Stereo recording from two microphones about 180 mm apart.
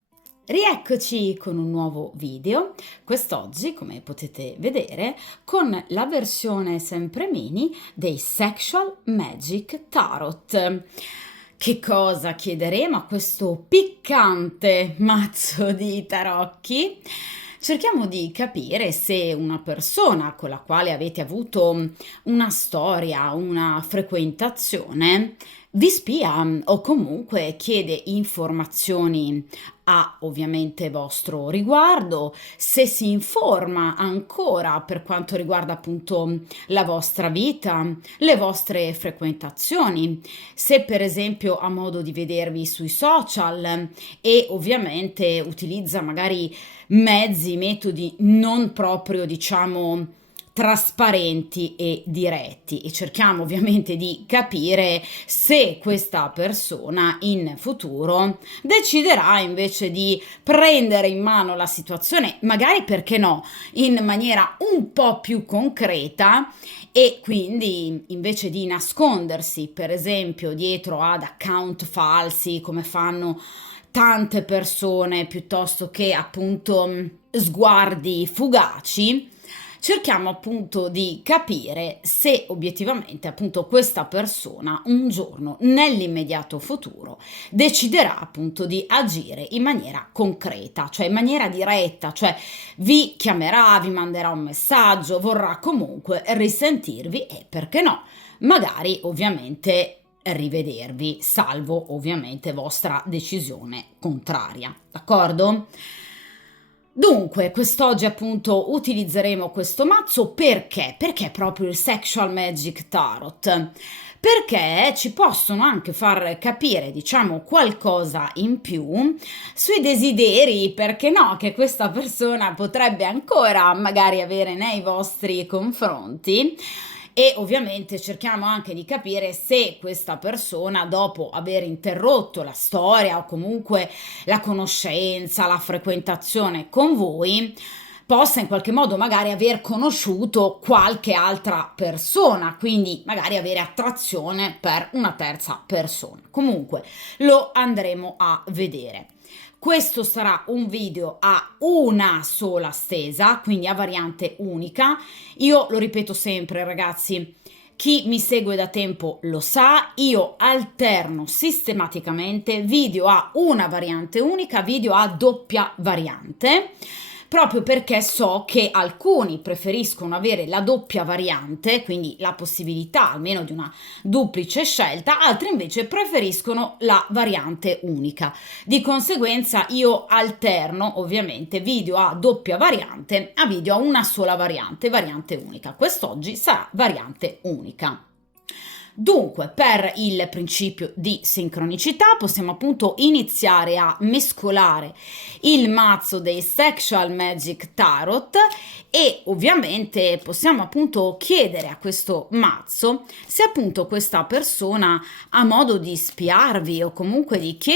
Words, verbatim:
Rieccoci con un nuovo video, quest'oggi, come potete vedere, con la versione sempre mini dei Sexual Magic Tarot. Che cosa chiederemo a questo piccante mazzo di tarocchi? Cerchiamo di capire se una persona con la quale avete avuto una storia, una frequentazione, vi spia o comunque chiede informazioni a ovviamente vostro riguardo, se si informa ancora per quanto riguarda appunto la vostra vita, le vostre frequentazioni, se per esempio ha modo di vedervi sui social e ovviamente utilizza magari mezzi, metodi non proprio diciamo trasparenti e diretti, e cerchiamo ovviamente di capire se questa persona in futuro deciderà invece di prendere in mano la situazione, magari perché no, in maniera un po' più concreta, e quindi invece di nascondersi per esempio dietro ad account falsi come fanno tante persone, piuttosto che appunto sguardi fugaci, cerchiamo appunto di capire se obiettivamente appunto questa persona un giorno nell'immediato futuro deciderà appunto di agire in maniera concreta, cioè in maniera diretta, cioè vi chiamerà, vi manderà un messaggio, vorrà comunque risentirvi e perché no, magari ovviamente rivedervi, salvo ovviamente vostra decisione contraria, d'accordo? Dunque, quest'oggi appunto utilizzeremo questo mazzo perché? Perché proprio il Sexual Magic Tarot? Perché ci possono anche far capire, diciamo, qualcosa in più sui desideri, perché no, che questa persona potrebbe ancora magari avere nei vostri confronti. E ovviamente cerchiamo anche di capire se questa persona, dopo aver interrotto la storia o comunque la conoscenza, la frequentazione con voi, possa in qualche modo magari aver conosciuto qualche altra persona, quindi magari avere attrazione per una terza persona. Comunque lo andremo a vedere. Questo sarà un video a una sola stesa, quindi a variante unica. Io lo ripeto sempre, ragazzi, chi mi segue da tempo lo sa, io alterno sistematicamente video a una variante unica, video a doppia variante, proprio perché so che alcuni preferiscono avere la doppia variante, quindi la possibilità almeno di una duplice scelta, altri invece preferiscono la variante unica. Di conseguenza io alterno ovviamente video a doppia variante a video a una sola variante, variante unica. Quest'oggi sarà variante unica. Dunque, per il principio di sincronicità possiamo appunto iniziare a mescolare il mazzo dei Sexual Magic Tarot e ovviamente possiamo appunto chiedere a questo mazzo se appunto questa persona ha modo di spiarvi o comunque di chiedere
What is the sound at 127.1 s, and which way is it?
Speech, 40° left (ahead or behind).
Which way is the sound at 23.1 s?
40° left (ahead or behind).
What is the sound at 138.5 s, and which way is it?
Speech, 35° left (ahead or behind).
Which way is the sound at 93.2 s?
40° left (ahead or behind).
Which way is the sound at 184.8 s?
35° left (ahead or behind).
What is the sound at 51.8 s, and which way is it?
A woman's voice, 35° left (ahead or behind).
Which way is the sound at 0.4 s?
40° left (ahead or behind).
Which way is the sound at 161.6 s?
30° left (ahead or behind).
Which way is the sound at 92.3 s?
35° left (ahead or behind).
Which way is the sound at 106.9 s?
45° left (ahead or behind).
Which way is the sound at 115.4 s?
35° left (ahead or behind).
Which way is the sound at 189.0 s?
40° left (ahead or behind).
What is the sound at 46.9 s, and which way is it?
A woman's voice, 35° left (ahead or behind).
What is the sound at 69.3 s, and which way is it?
A woman's voice, 35° left (ahead or behind).